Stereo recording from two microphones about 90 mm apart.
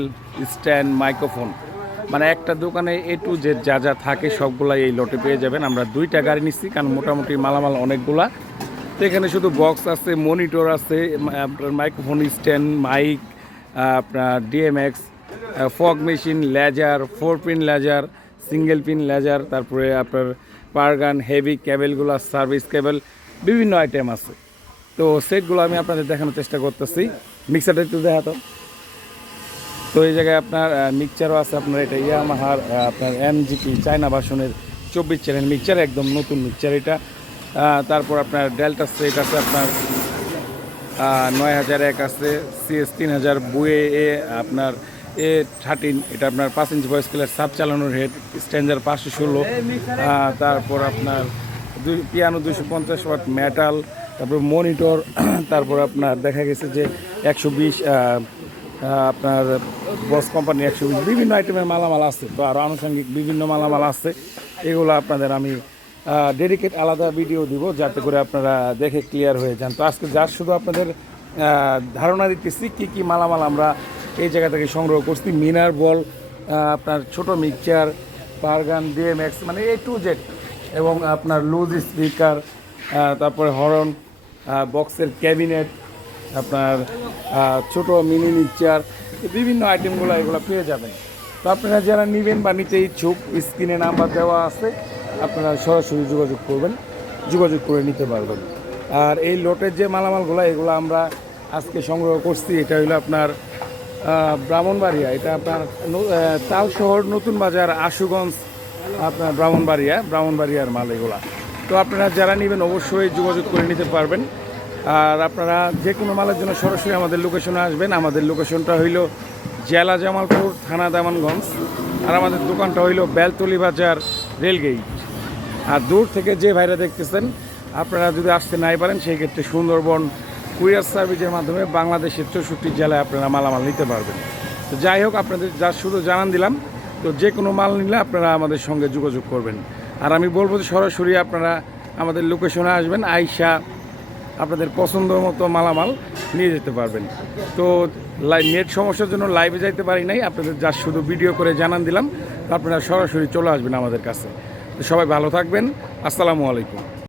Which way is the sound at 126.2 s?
45° right (ahead or behind).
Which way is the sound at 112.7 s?
15° right (ahead or behind).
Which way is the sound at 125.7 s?
25° right (ahead or behind).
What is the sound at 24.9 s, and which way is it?
Speech, 25° right (ahead or behind).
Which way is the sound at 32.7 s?
45° right (ahead or behind).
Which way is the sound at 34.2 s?
20° right (ahead or behind).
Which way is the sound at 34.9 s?
5° right (ahead or behind).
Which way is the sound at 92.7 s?
15° right (ahead or behind).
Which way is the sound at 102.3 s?
25° right (ahead or behind).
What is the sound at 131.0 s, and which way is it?
Speech, 15° right (ahead or behind).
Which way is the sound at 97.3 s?
30° right (ahead or behind).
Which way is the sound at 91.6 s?
50° right (ahead or behind).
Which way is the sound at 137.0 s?
20° right (ahead or behind).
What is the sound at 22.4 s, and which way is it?
Speech, 10° right (ahead or behind).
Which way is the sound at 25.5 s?
30° right (ahead or behind).